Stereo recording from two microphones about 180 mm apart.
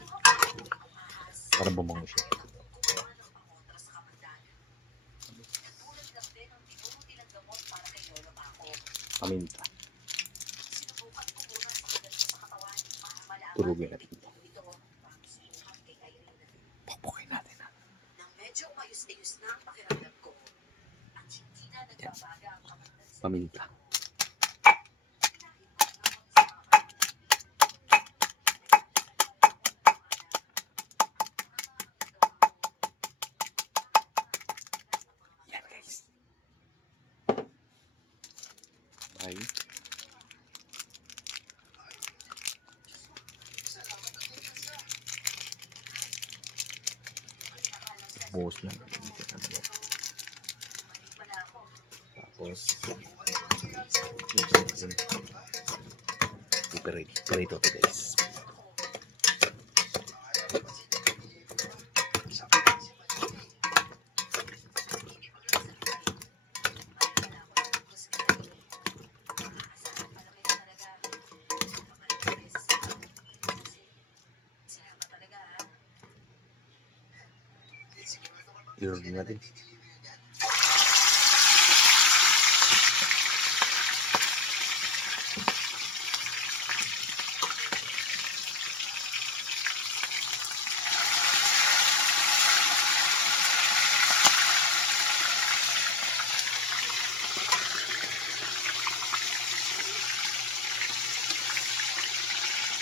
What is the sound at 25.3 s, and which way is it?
Tick-tock, centre (ahead or behind).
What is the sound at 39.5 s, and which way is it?
Crumpling, 5° left (ahead or behind).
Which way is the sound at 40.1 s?
5° right (ahead or behind).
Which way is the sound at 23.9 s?
25° left (ahead or behind).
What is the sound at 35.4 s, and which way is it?
Whispering, 20° right (ahead or behind).